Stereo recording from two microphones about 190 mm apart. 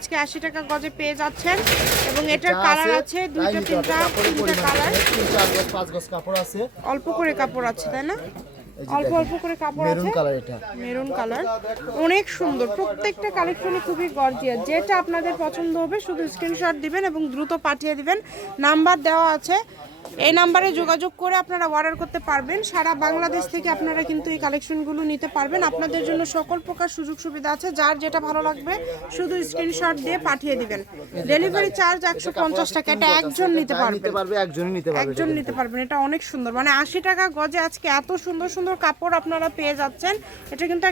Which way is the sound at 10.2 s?
30° left (ahead or behind).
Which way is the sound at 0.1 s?
5° right (ahead or behind).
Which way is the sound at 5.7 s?
30° left (ahead or behind).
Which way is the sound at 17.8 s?
15° right (ahead or behind).